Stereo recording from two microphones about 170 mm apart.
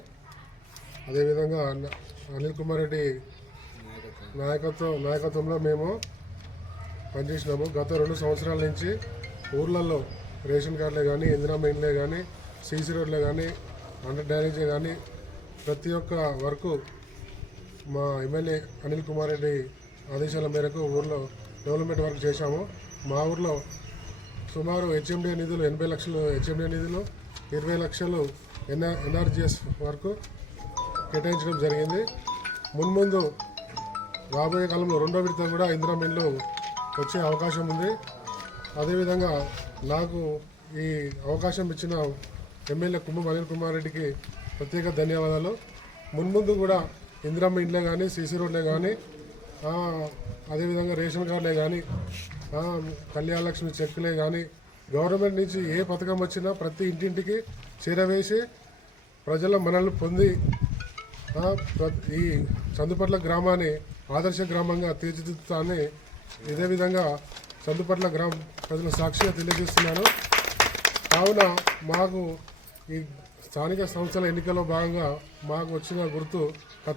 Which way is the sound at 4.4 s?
20° left (ahead or behind).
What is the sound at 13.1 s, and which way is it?
Speech, 20° left (ahead or behind).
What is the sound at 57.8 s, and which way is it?
A man's voice, 20° left (ahead or behind).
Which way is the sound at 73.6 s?
20° left (ahead or behind).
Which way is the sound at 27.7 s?
25° left (ahead or behind).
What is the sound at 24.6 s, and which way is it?
A man's voice, 20° left (ahead or behind).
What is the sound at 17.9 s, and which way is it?
Speech, 20° left (ahead or behind).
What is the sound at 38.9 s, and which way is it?
A man's voice, 20° left (ahead or behind).